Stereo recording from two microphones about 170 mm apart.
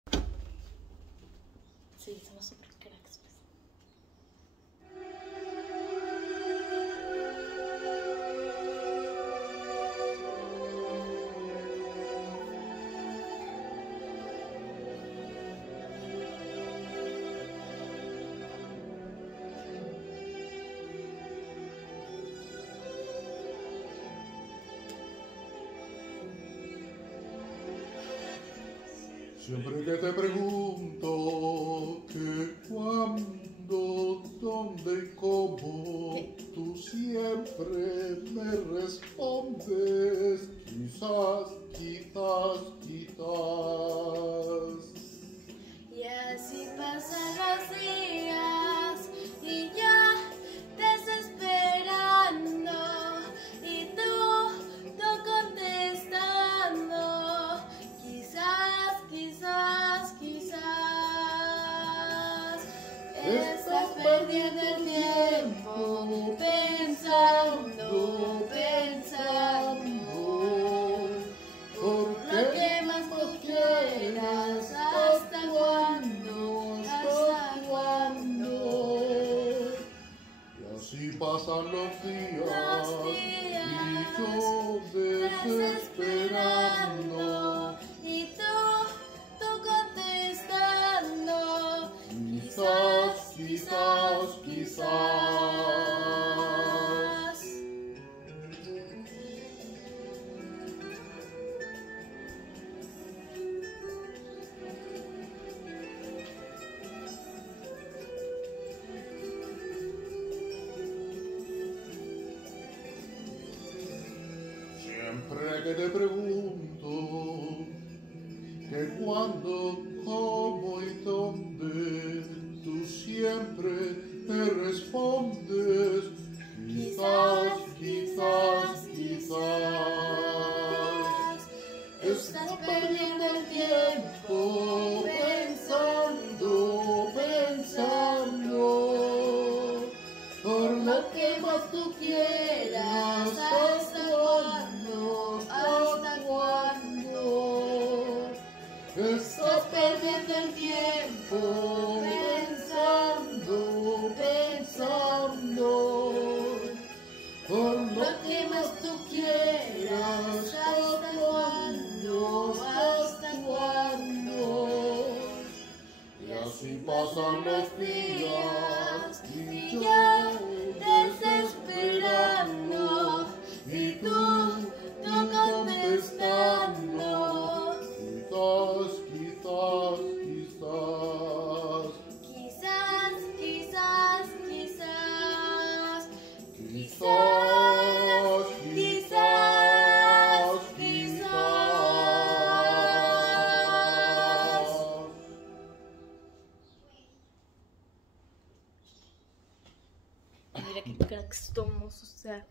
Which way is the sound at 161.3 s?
20° left (ahead or behind).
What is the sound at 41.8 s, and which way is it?
Music, 25° left (ahead or behind).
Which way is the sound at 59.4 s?
20° left (ahead or behind).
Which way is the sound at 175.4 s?
25° left (ahead or behind).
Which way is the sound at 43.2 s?
25° left (ahead or behind).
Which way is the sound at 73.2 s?
25° left (ahead or behind).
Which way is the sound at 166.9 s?
25° left (ahead or behind).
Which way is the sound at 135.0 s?
25° left (ahead or behind).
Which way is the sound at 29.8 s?
25° left (ahead or behind).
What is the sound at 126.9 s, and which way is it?
Child singing, 25° left (ahead or behind).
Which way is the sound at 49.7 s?
20° left (ahead or behind).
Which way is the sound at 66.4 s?
25° left (ahead or behind).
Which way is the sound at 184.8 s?
20° left (ahead or behind).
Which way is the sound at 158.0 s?
25° left (ahead or behind).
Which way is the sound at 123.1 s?
25° left (ahead or behind).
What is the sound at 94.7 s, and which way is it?
A capella, 25° left (ahead or behind).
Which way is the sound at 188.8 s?
20° left (ahead or behind).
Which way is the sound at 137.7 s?
20° left (ahead or behind).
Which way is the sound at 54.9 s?
25° left (ahead or behind).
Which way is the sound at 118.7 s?
25° left (ahead or behind).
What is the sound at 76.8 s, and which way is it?
Music, 25° left (ahead or behind).